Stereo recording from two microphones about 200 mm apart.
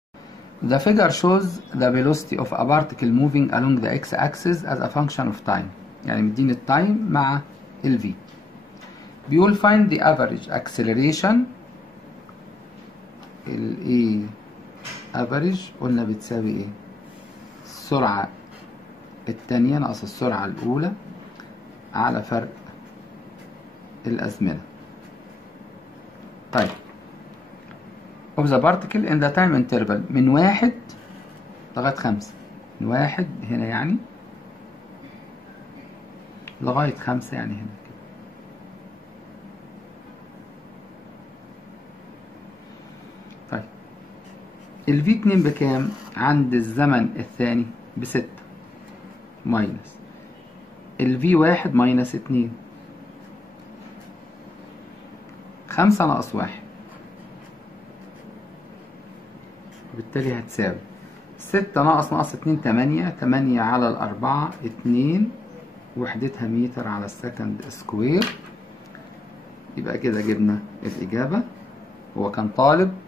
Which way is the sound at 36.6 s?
10° left (ahead or behind).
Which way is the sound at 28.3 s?
5° left (ahead or behind).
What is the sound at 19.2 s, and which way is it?
Speech, 20° left (ahead or behind).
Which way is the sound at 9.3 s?
20° left (ahead or behind).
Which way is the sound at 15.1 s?
20° left (ahead or behind).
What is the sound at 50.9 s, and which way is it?
Speech, 10° left (ahead or behind).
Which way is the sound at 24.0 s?
15° left (ahead or behind).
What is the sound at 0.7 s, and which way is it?
Speech, 20° left (ahead or behind).